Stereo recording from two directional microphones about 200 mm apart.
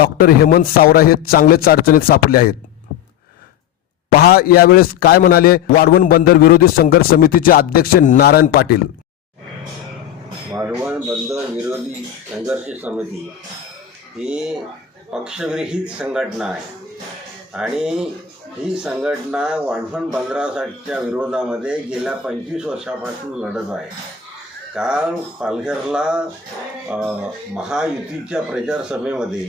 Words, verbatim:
Doctor Hemant सावरा हे चांगलेच अडचणीत सापडले आहेत। पहा यावेळेस काय म्हणाले वाढवण बंदर विरोधी संघर्ष समितीचे अध्यक्ष नारायण पाटील। वाढवण बंदर विरोधी संघर्ष समिती ही पक्षविरहित संघटना आहे आणि ही संघटना वाढवण बंदरासाठीच्या विरोधामध्ये गेल्या पंचवीस वर्षापासून लढत आहे। काल पालघरला महायुतीच्या प्रचार सभेमध्ये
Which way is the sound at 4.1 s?
50° left (ahead or behind).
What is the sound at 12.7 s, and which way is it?
Speech, 10° right (ahead or behind).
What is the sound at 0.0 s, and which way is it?
A man's voice, 50° left (ahead or behind).